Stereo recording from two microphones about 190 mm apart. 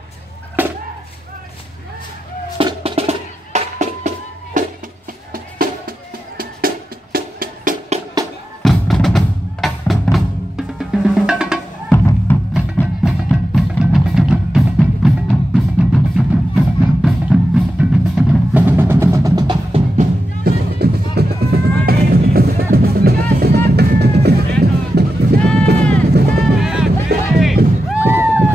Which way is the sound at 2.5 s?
30° right (ahead or behind).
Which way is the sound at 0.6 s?
10° right (ahead or behind).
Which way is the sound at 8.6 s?
Centre (ahead or behind).